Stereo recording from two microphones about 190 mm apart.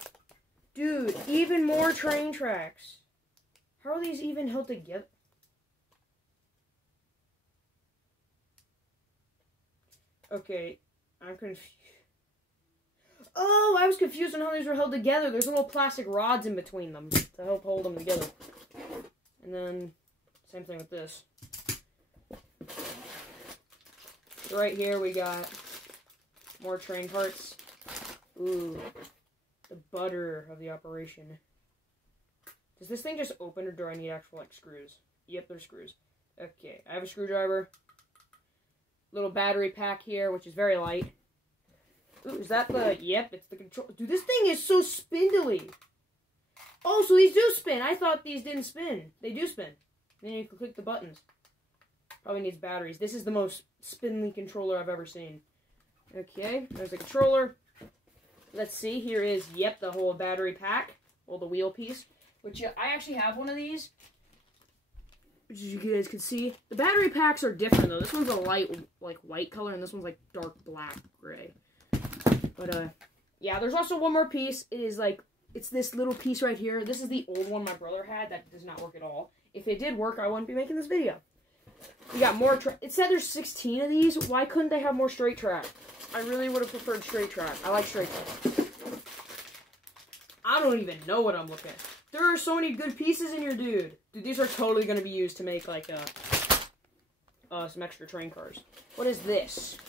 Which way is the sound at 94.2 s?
15° left (ahead or behind).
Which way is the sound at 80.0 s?
10° left (ahead or behind).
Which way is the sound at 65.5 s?
15° left (ahead or behind).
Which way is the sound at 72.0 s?
10° right (ahead or behind).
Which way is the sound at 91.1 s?
15° left (ahead or behind).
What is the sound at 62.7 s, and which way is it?
Speech, 50° left (ahead or behind).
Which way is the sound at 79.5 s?
25° left (ahead or behind).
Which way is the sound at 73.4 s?
25° left (ahead or behind).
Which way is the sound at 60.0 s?
10° left (ahead or behind).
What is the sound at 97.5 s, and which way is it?
Speech, 10° left (ahead or behind).